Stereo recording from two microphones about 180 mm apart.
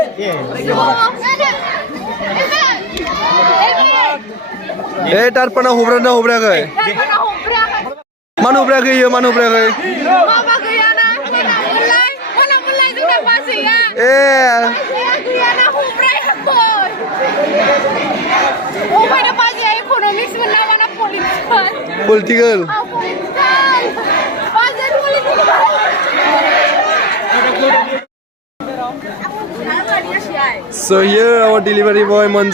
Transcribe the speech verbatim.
Eh, tarpana hubra na hubra gay. Mana hubra gay, mana hubra gay. Mama gaya na. Mulai, mana mulai tu dah pasti ya. Eh. Gaya na hubra ya boy. Oh, mana pasti ya economics mana mana political. Political. Ah, political. Pasti political. So here our delivery boy Manju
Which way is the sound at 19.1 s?
35° left (ahead or behind).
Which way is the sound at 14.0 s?
15° left (ahead or behind).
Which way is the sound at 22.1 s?
20° left (ahead or behind).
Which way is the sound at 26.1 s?
65° left (ahead or behind).